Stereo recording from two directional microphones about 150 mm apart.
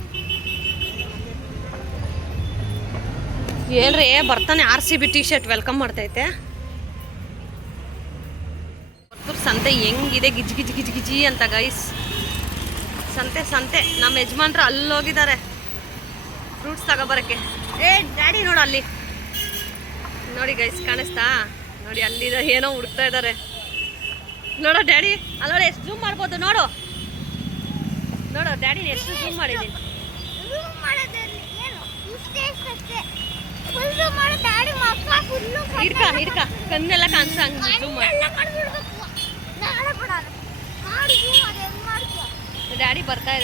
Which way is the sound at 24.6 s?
5° right (ahead or behind).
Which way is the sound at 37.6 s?
25° left (ahead or behind).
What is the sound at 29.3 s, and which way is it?
Speech, 15° right (ahead or behind).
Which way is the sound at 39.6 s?
25° left (ahead or behind).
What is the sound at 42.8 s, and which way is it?
Speech, 5° right (ahead or behind).